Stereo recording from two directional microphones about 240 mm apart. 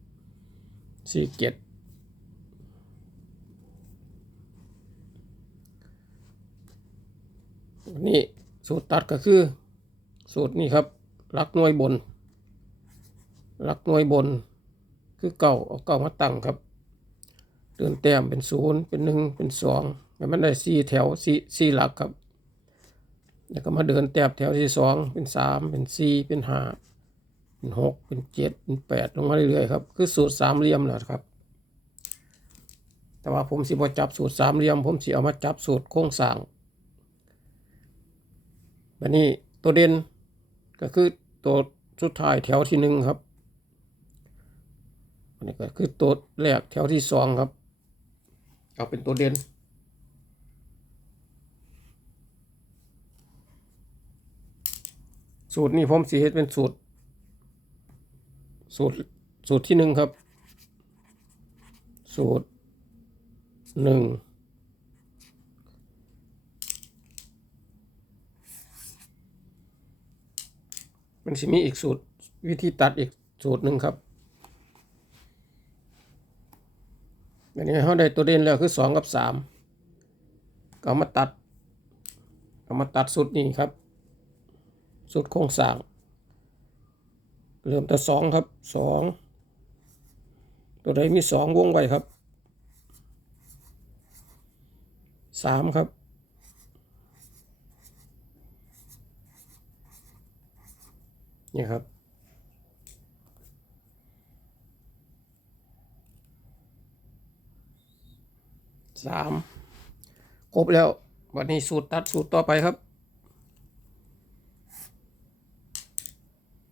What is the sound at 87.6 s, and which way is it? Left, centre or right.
Speech, right.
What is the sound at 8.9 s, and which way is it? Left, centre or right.
Speech, centre.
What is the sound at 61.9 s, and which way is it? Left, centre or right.
Writing, right.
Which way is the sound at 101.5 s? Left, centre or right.
Centre.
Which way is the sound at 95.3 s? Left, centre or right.
Right.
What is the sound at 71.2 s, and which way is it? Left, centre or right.
Speech, centre.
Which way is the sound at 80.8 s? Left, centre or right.
Centre.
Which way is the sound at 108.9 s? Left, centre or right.
Centre.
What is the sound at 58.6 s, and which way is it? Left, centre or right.
Speech, centre.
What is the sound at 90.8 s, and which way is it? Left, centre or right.
Speech, right.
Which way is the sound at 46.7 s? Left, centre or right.
Centre.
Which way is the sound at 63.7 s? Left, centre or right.
Right.